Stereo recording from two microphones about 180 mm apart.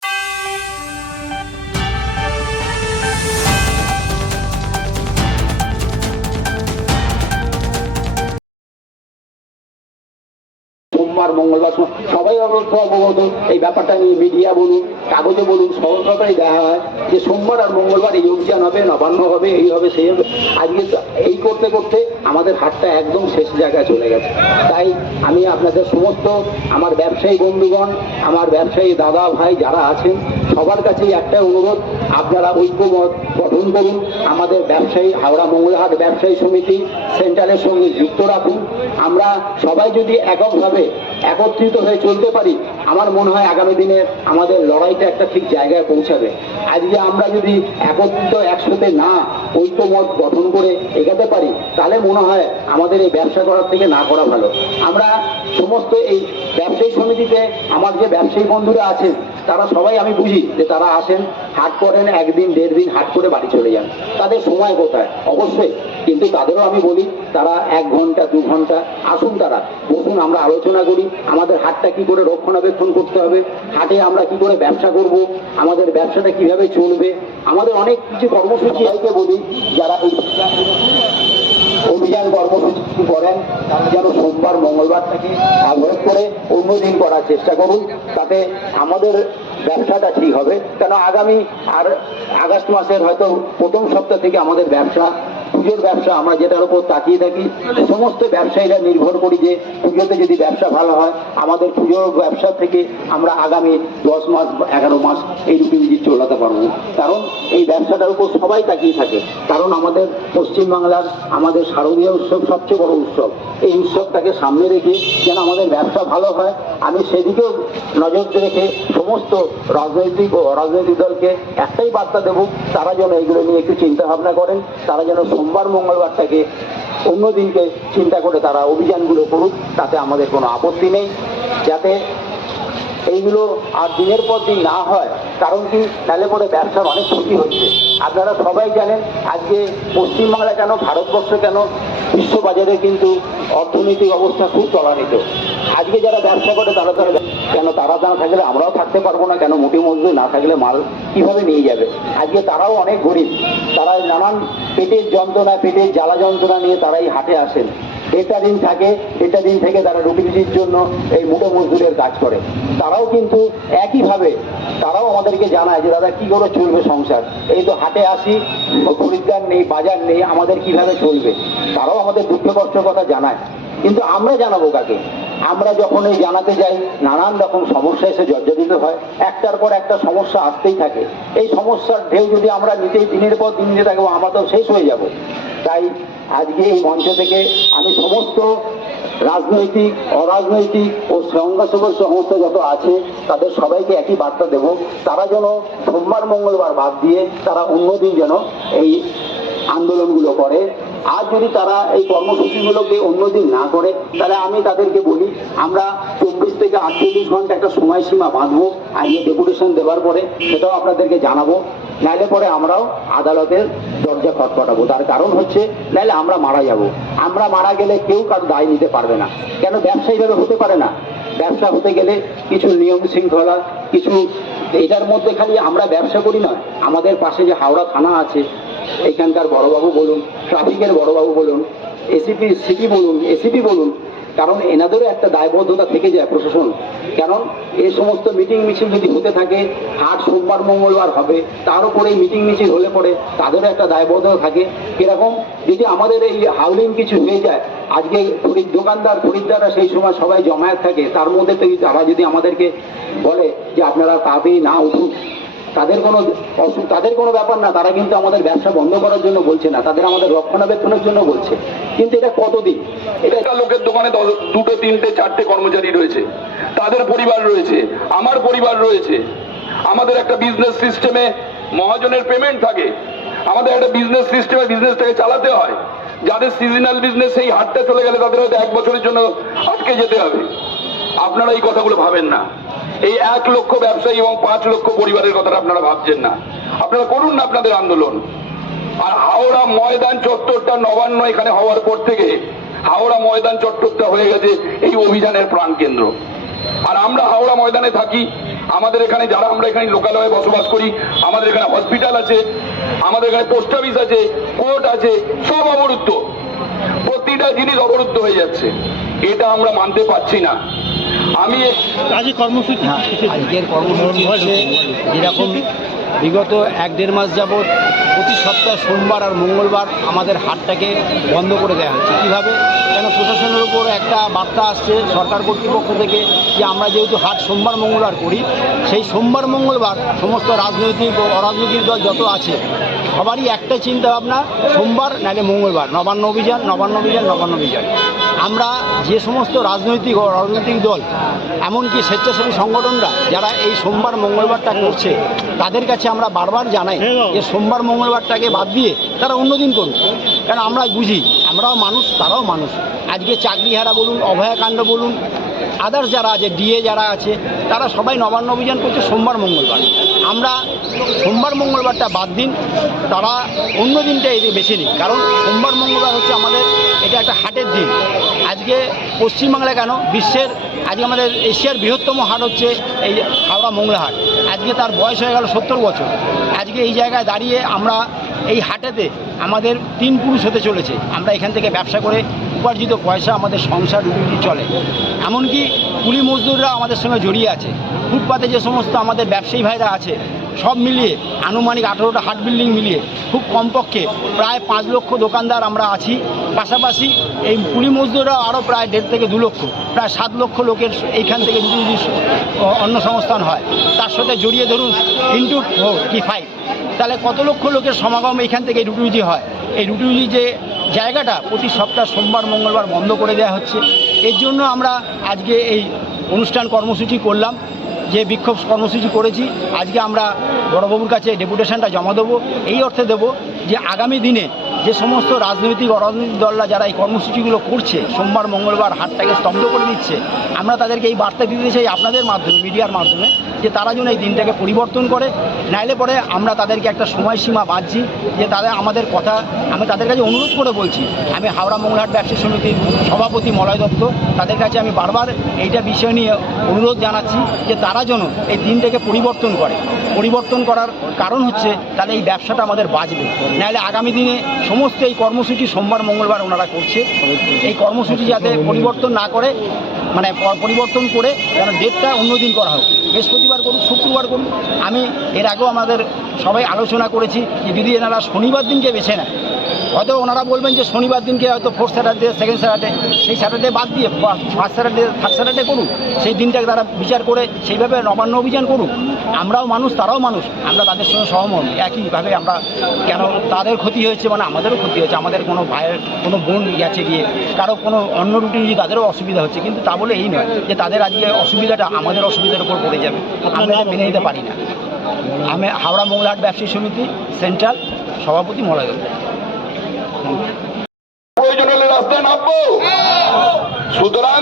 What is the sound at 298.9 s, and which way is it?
A man's voice, 55° left (ahead or behind).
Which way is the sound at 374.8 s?
5° left (ahead or behind).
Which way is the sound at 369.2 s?
5° left (ahead or behind).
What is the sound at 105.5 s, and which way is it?
A man's voice, 45° left (ahead or behind).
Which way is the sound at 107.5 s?
35° left (ahead or behind).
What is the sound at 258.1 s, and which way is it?
Speech, 55° left (ahead or behind).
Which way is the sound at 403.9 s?
5° left (ahead or behind).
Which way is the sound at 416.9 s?
5° left (ahead or behind).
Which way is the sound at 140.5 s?
20° left (ahead or behind).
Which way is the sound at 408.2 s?
5° left (ahead or behind).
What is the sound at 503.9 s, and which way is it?
Vehicle, 40° left (ahead or behind).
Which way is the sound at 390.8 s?
5° left (ahead or behind).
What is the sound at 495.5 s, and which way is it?
A man's voice, 5° left (ahead or behind).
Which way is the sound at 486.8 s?
10° left (ahead or behind).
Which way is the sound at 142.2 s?
35° left (ahead or behind).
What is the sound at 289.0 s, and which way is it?
A man's voice, 55° left (ahead or behind).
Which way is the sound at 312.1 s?
40° left (ahead or behind).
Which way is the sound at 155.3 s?
45° left (ahead or behind).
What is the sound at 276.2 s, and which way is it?
A man's voice, 60° left (ahead or behind).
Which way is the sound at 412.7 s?
5° left (ahead or behind).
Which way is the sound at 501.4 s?
45° left (ahead or behind).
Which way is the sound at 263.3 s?
55° left (ahead or behind).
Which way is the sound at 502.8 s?
70° left (ahead or behind).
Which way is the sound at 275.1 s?
55° left (ahead or behind).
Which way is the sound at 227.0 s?
60° left (ahead or behind).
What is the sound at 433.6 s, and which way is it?
A man's voice, 10° left (ahead or behind).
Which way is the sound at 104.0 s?
50° left (ahead or behind).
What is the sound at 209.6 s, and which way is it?
A man's voice, 25° left (ahead or behind).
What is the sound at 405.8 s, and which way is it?
Speech, 5° left (ahead or behind).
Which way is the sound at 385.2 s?
5° left (ahead or behind).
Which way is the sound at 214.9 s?
50° left (ahead or behind).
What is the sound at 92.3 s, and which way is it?
A man's voice, 50° left (ahead or behind).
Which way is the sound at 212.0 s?
45° left (ahead or behind).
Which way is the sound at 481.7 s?
5° left (ahead or behind).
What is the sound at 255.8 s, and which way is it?
A man's voice, 55° left (ahead or behind).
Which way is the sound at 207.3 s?
10° left (ahead or behind).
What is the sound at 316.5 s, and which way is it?
A man's voice, 5° left (ahead or behind).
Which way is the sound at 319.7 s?
10° left (ahead or behind).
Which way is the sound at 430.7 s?
10° left (ahead or behind).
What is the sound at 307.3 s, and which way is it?
A man's voice, 55° left (ahead or behind).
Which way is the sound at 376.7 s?
5° left (ahead or behind).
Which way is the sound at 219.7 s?
45° left (ahead or behind).